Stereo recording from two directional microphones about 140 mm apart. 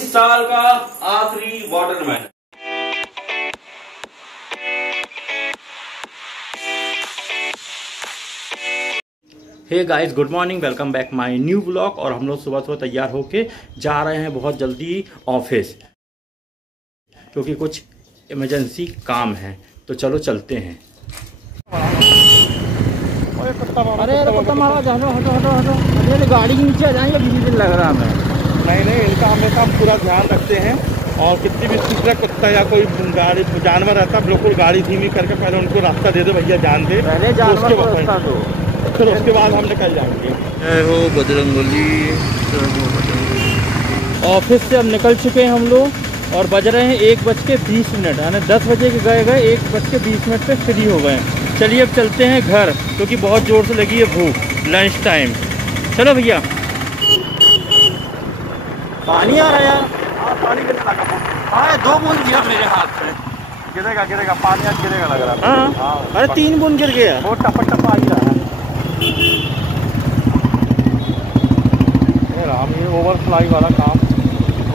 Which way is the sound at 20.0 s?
5° right (ahead or behind).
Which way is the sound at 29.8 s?
90° right.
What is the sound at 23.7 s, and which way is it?
Speech, 40° right (ahead or behind).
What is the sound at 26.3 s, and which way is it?
Speech, 35° right (ahead or behind).